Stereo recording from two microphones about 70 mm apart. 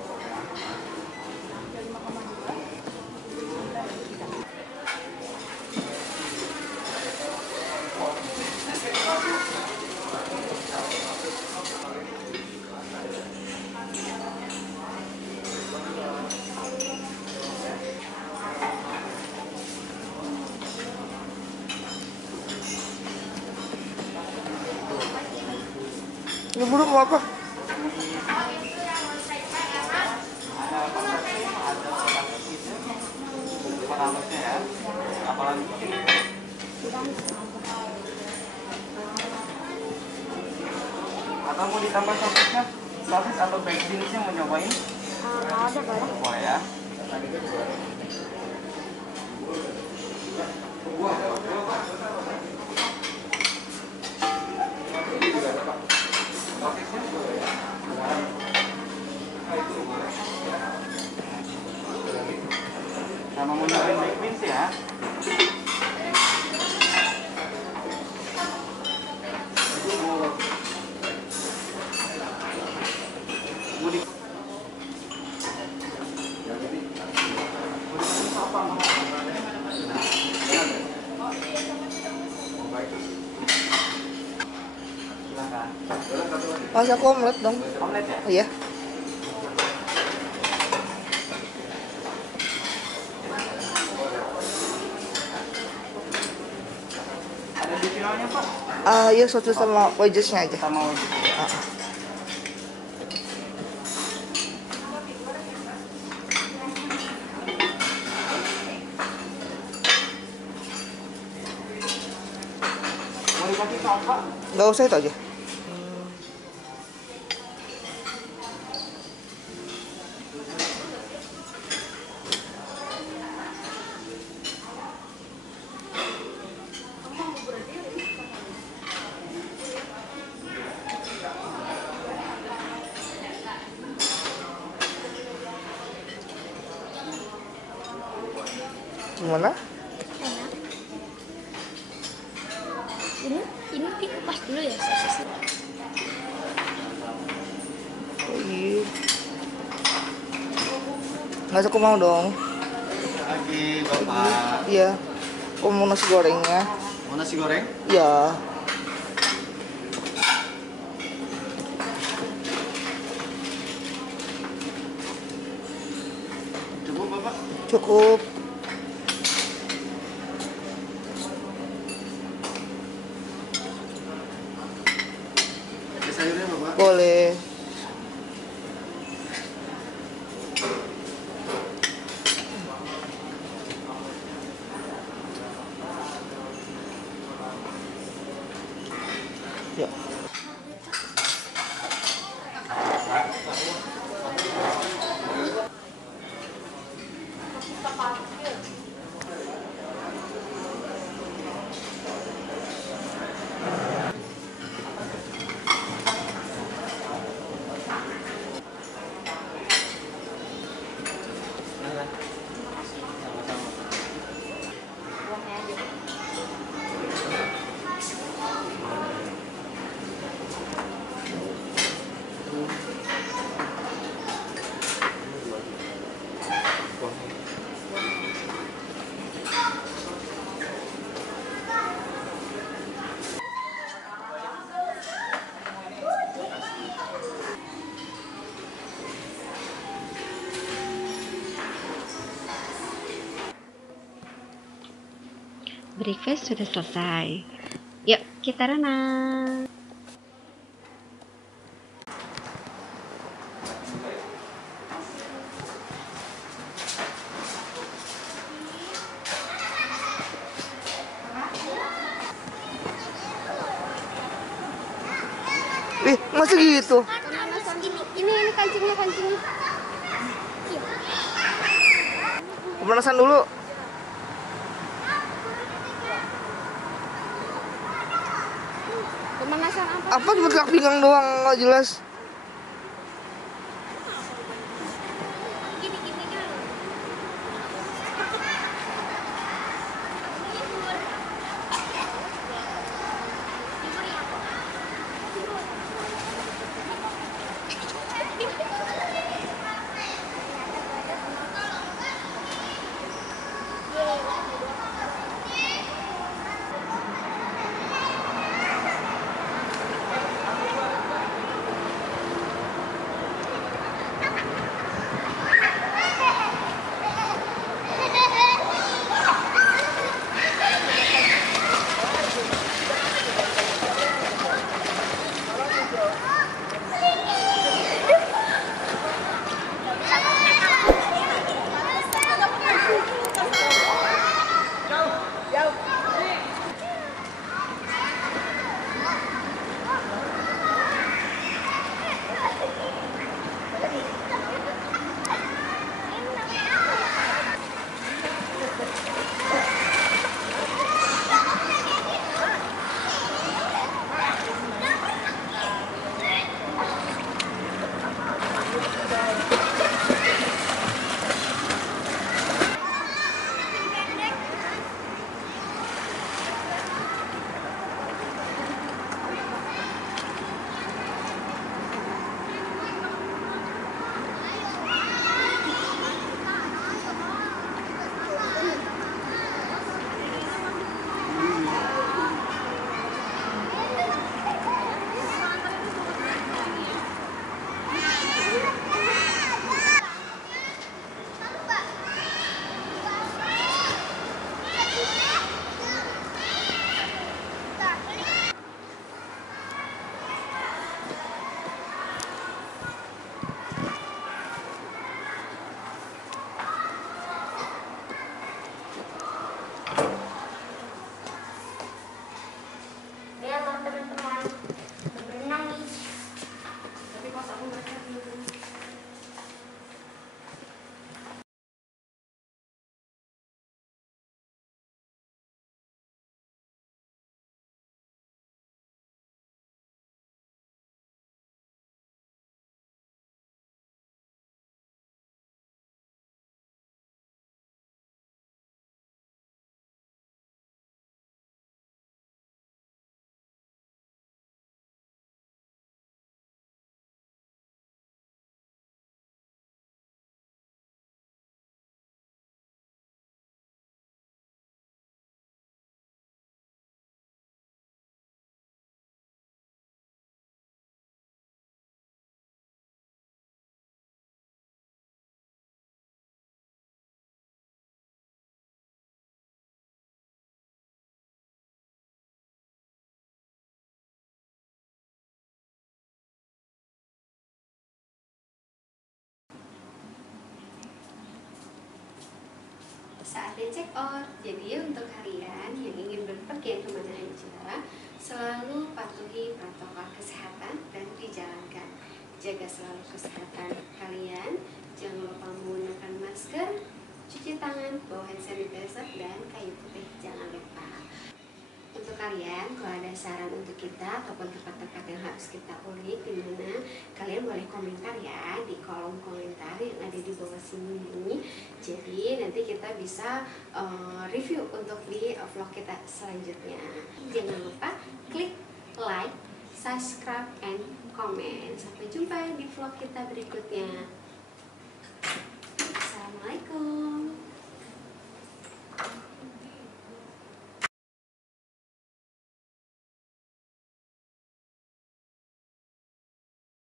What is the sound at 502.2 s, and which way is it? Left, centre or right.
A woman's voice, centre.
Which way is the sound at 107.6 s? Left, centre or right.
Centre.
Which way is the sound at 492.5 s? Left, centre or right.
Centre.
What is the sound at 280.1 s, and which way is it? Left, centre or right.
Speech, centre.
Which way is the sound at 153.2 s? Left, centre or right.
Centre.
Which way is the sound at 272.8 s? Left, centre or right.
Centre.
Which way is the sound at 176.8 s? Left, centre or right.
Centre.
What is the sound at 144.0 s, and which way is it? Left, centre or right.
Speech, centre.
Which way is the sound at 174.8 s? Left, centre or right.
Centre.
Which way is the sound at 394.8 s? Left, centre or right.
Centre.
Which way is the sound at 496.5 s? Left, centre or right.
Centre.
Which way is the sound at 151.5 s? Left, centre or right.
Centre.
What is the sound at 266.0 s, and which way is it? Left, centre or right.
Speech, centre.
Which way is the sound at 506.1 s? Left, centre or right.
Centre.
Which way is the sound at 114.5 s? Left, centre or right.
Centre.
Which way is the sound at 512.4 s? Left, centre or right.
Centre.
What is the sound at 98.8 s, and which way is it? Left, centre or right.
Speech, centre.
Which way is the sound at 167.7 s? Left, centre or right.
Centre.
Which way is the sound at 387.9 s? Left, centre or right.
Right.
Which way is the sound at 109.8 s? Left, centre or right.
Centre.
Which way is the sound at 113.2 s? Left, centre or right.
Centre.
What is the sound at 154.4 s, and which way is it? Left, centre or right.
Speech, centre.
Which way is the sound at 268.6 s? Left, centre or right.
Right.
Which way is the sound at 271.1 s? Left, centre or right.
Centre.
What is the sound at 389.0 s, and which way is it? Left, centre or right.
Crowd, right.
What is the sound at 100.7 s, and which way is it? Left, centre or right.
Speech, centre.